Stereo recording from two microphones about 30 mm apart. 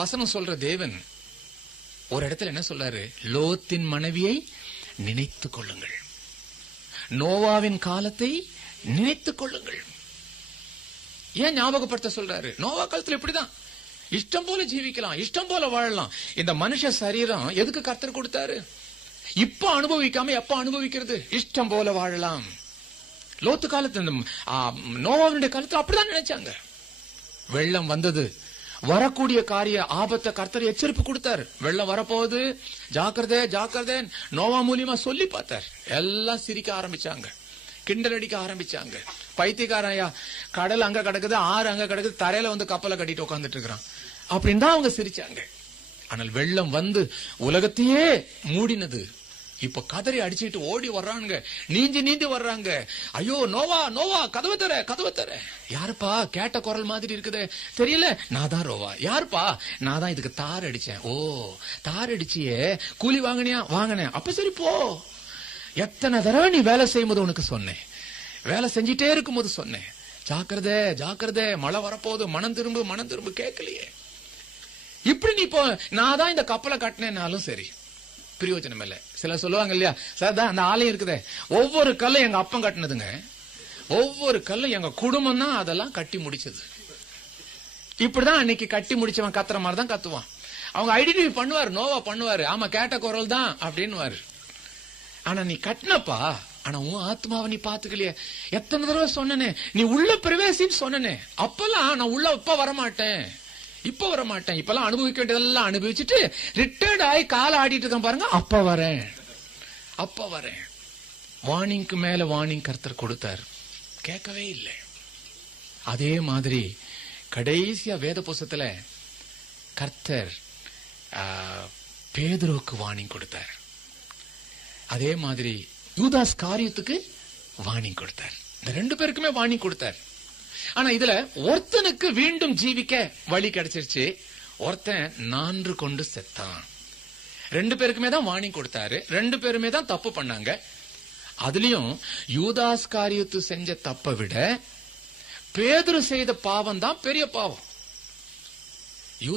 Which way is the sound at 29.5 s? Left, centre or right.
Right.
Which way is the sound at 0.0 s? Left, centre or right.
Right.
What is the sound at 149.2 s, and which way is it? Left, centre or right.
Speech, right.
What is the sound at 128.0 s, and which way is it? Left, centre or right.
Speech, right.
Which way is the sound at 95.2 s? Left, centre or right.
Right.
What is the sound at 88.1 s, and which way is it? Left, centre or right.
A man's voice, right.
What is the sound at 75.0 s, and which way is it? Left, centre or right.
A man's voice, right.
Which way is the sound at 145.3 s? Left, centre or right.
Right.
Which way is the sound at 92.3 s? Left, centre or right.
Right.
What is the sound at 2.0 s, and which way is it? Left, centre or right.
Speech, right.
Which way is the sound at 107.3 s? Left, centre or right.
Right.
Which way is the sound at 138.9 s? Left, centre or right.
Right.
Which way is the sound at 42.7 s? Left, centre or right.
Right.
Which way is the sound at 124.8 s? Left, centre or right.
Right.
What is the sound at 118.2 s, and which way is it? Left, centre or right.
A man's voice, right.